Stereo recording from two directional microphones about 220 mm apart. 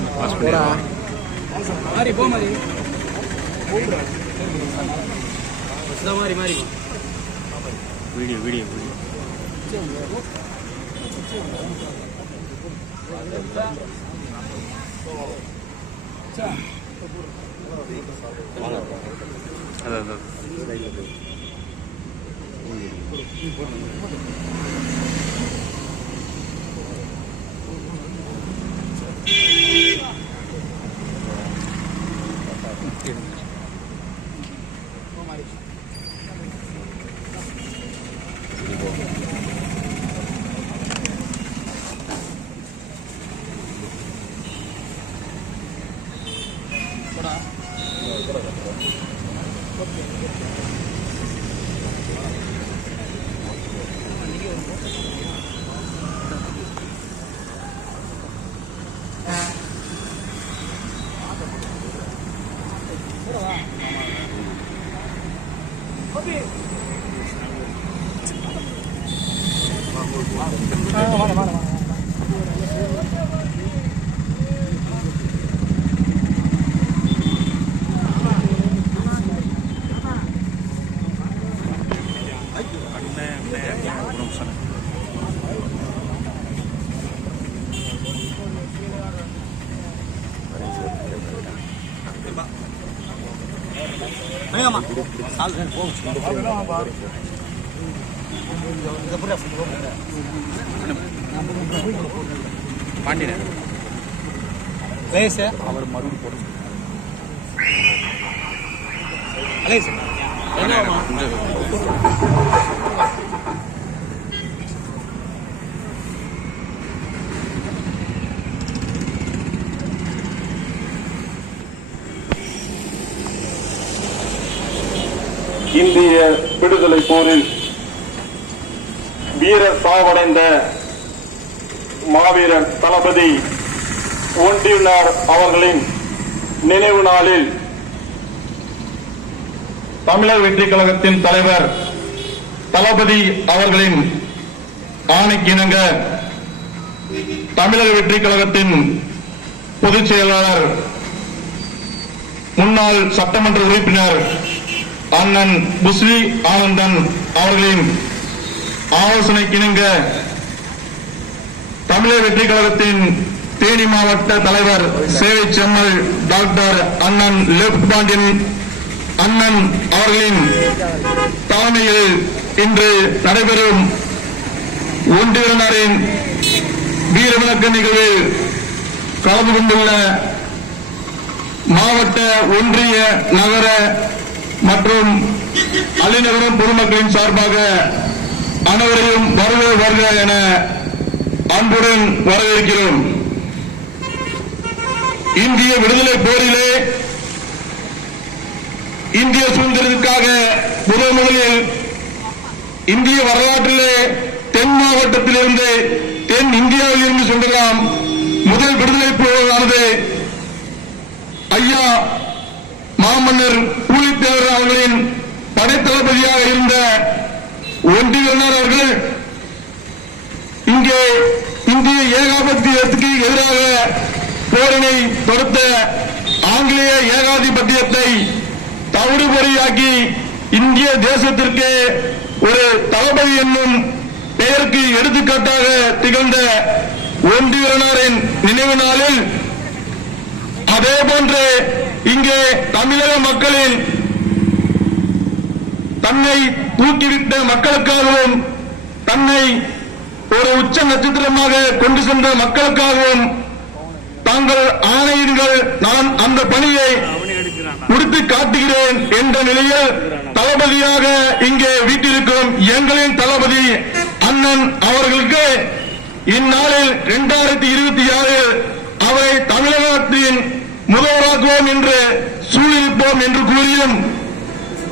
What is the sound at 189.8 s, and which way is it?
A man's voice, 50° left (ahead or behind).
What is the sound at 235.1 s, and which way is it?
A man's voice, 50° left (ahead or behind).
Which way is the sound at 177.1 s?
50° left (ahead or behind).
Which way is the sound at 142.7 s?
40° left (ahead or behind).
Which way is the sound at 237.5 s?
55° left (ahead or behind).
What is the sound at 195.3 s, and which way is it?
A man's voice, 50° left (ahead or behind).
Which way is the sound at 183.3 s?
50° left (ahead or behind).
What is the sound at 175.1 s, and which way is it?
A man's voice, 55° left (ahead or behind).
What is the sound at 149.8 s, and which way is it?
A man's voice, 40° left (ahead or behind).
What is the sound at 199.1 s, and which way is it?
A man's voice, 50° left (ahead or behind).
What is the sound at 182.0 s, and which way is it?
A man's voice, 50° left (ahead or behind).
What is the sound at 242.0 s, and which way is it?
A man's voice, 55° left (ahead or behind).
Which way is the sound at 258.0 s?
55° left (ahead or behind).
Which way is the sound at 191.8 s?
50° left (ahead or behind).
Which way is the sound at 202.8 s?
50° left (ahead or behind).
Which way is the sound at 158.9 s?
40° left (ahead or behind).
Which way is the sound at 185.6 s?
30° right (ahead or behind).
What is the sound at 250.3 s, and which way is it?
A man's voice, 55° left (ahead or behind).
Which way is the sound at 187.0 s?
50° left (ahead or behind).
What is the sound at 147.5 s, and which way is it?
A man's voice, 40° left (ahead or behind).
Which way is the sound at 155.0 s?
40° left (ahead or behind).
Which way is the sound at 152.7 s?
40° left (ahead or behind).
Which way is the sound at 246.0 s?
50° left (ahead or behind).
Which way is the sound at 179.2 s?
50° left (ahead or behind).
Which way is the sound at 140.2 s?
35° left (ahead or behind).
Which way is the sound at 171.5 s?
50° left (ahead or behind).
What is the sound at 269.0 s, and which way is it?
A man's voice, 55° left (ahead or behind).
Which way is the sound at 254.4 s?
55° left (ahead or behind).